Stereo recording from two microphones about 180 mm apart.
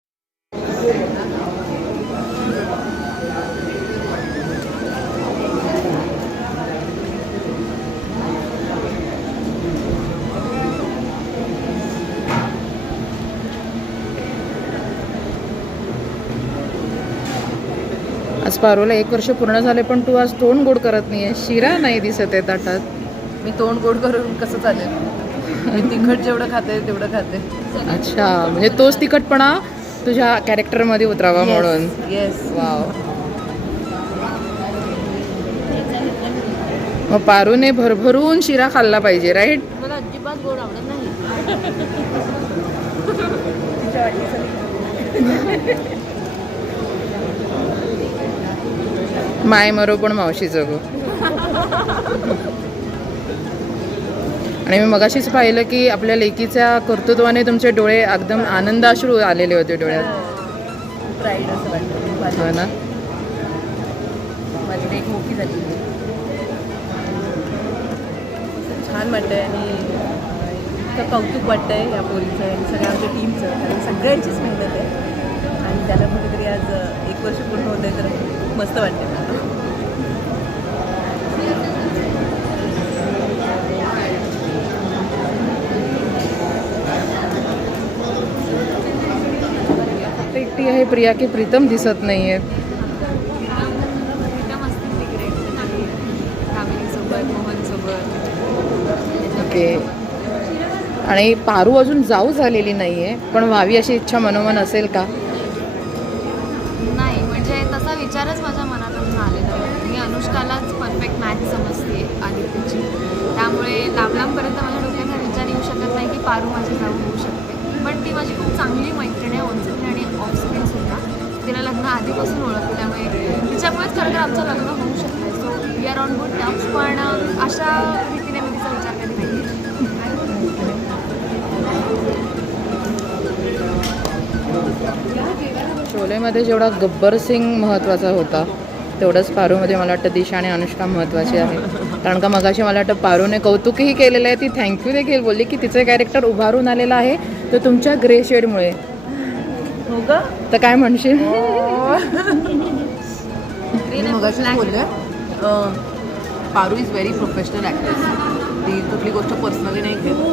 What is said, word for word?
आज पारोला एक वर्ष पूर्ण झाले, पण तू आज तोंड गोड करत नाही आहे. शिरा नाही दिसत आहे ताटात. मी तोंड गोड करून कसं चालेल? मी तिखट जेवढं खाते तेवढं खाते. अच्छा, म्हणजे तोच तिखटपणा तुझ्या कॅरेक्टरमध्ये उतरावा म्हणून. येस. वाव. मग पारूने भरभरून शिरा खाल्ला पाहिजे, राईट? मला अजिबात गोड आवडत नाही. माय मरो पण मावशी जगो. आणि मी मगाशीच पाहिलं की आपल्या लेकीच्या कर्तृत्वाने तुमचे डोळे एकदम आनंदाश्रू आलेले होते डोळ्यात. प्राईड असं वाटतं. हो ना, माझी लेक मोठी झाली. छान वाटतंय आणि इतकं कौतुक वाटतंय या पोरीचं आणि सगळ्या आमच्या टीमचं. आणि सगळ्यांचीच मेहनत आहे आणि त्याला कुठेतरी आज एक वर्ष पूर्ण होत आहे, तर मस्त वाटतं. एकटी आहे प्रिया की प्रीतम दिसत नाहीये. ओके. आणि पारू अजून जाऊ झालेली नाहीये, पण व्हावी अशी इच्छा मनोमन असेल का? नाही, म्हणजे तसा विचारच माझ्या मनातून आलेला. मी अनुष्कालाच परफेक्ट मॅच समजते आदित्यची, त्यामुळे लांब लांबपर्यंत माझ्या डोक्यात हा विचार येऊ शकत नाही की पारू माझी जाऊ होऊ शकते. पण ती माझी खूप चांगली मैत्रीण आहे, ऑनस्क्रीन आणि ऑफ स्क्रीन सुद्धा. तिला लग्न आधीपासून ओळखते, त्यामुळे तिच्यामुळेच खरं तर आमचं लग्न होऊ शकतं. So we R on good terms. पण अशा रीतीने मी तिचा विचार कधी नाही. शोलेमध्ये जेवढा गब्बर सिंग महत्त्वाचा होता, तेवढंच पारूमध्ये मला वाटतं दिशा आणि अनुष्का महत्त्वाची आहे. कारण का मगाशी मला वाटतं पारूने कौतुकही केलेलं आहे. ती थँक्यू देखील बोलली की तिचं कॅरेक्टर उभारून आलेलं आहे तर तुमच्या ग्रे शेडमुळे. हो का? तर काय म्हणशील? मगाशी बोलले Paru is very professional actress. ती कुठली गोष्ट पर्सनली नाही घेत.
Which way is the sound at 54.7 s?
Centre (ahead or behind).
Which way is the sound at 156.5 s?
Centre (ahead or behind).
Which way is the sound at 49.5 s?
Centre (ahead or behind).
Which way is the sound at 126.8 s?
5° right (ahead or behind).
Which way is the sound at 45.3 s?
10° left (ahead or behind).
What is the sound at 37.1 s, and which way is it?
Speech, centre (ahead or behind).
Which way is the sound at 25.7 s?
Centre (ahead or behind).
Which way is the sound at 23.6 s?
Centre (ahead or behind).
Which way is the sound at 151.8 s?
10° right (ahead or behind).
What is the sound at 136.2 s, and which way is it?
Speech, 5° left (ahead or behind).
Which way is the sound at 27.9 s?
5° left (ahead or behind).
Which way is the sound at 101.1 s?
Centre (ahead or behind).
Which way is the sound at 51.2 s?
15° right (ahead or behind).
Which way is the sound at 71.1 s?
5° left (ahead or behind).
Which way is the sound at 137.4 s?
Centre (ahead or behind).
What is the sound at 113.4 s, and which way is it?
Vehicle, centre (ahead or behind).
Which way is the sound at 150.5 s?
5° left (ahead or behind).